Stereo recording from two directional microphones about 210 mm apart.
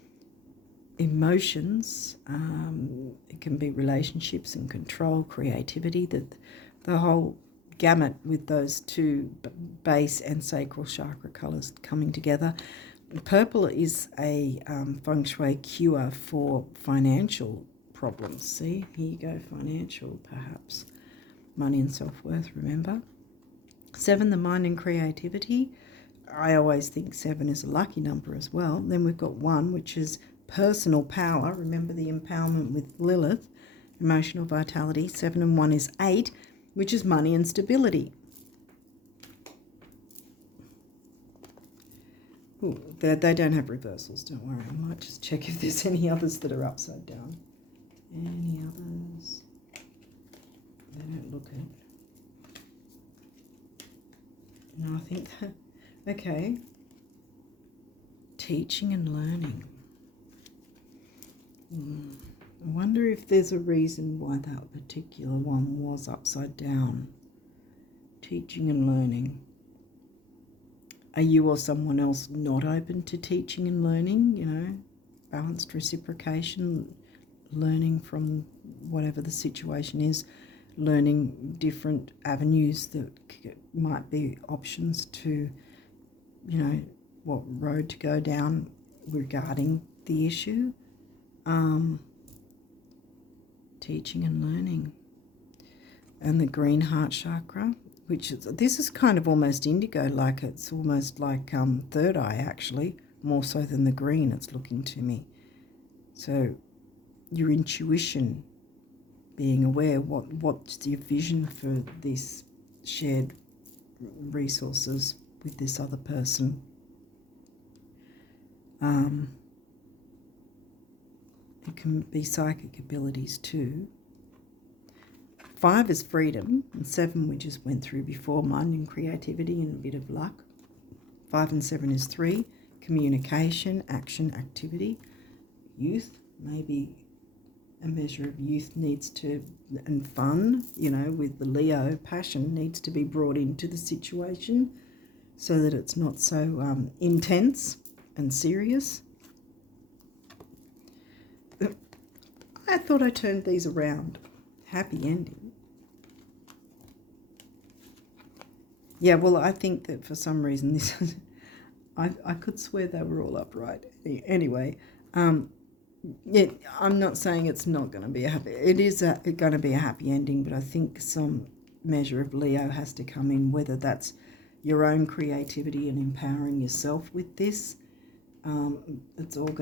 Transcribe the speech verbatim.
emotions. Um, it can be relationships and control, creativity, the, the whole gamut with those two base and sacral chakra colours coming together. Purple is a um, feng shui cure for financial problems. See, here you go, financial, perhaps. Money and self-worth, remember. Seven, the mind and creativity. I always think seven is a lucky number as well. Then we've got one, which is personal power. Remember the empowerment with Lilith, emotional vitality. Seven and one is eight, which is money and stability. Ooh, they, they don't have reversals, don't worry. I might just check if there's any others that are upside down. Any others? They don't look it. No, I think that, okay. Teaching and learning. Mm. I wonder if there's a reason why that particular one was upside down. Teaching and learning. Are you or someone else not open to teaching and learning? You know, balanced reciprocation, learning from whatever the situation is, learning different avenues that might be options to, you know, what road to go down regarding the issue. Um, teaching and learning. And the green heart chakra, which is, this is kind of almost indigo, like it's almost like um, third eye actually, more so than the green it's looking to me. So your intuition, being aware, what what's your vision for this shared resources with this other person. Um, it can be psychic abilities too. Five is freedom, and seven we just went through before, mind and creativity and a bit of luck. Five and seven is three, communication, action, activity. Youth, maybe a measure of youth needs to, and fun, you know, with the Leo, passion needs to be brought into the situation so that it's not so um, intense and serious. I thought I turned these around. Happy ending. Yeah, well, I think that for some reason this is, I, I could swear they were all upright. Anyway, um, yeah, I'm not saying it's not going to be a happy, it is a, going to be a happy ending, but I think some measure of Leo has to come in, whether that's your own creativity and empowering yourself with this. Um, it's all going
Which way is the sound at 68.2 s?
55° left (ahead or behind).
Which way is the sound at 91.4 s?
55° left (ahead or behind).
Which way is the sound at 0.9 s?
55° left (ahead or behind).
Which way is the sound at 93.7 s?
55° left (ahead or behind).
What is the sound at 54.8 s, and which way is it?
A woman's voice, 55° left (ahead or behind).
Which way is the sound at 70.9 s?
55° left (ahead or behind).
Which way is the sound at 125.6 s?
50° left (ahead or behind).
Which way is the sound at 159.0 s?
55° left (ahead or behind).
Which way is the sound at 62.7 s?
55° left (ahead or behind).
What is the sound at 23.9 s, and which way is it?
Speech, 55° left (ahead or behind).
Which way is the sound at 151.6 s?
55° left (ahead or behind).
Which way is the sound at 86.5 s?
55° left (ahead or behind).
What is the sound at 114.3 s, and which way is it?
Speech, 55° left (ahead or behind).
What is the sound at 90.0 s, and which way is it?
Speech, 55° left (ahead or behind).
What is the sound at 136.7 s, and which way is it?
Speech, 55° left (ahead or behind).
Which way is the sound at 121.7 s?
55° left (ahead or behind).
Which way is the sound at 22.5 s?
55° left (ahead or behind).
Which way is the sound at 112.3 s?
55° left (ahead or behind).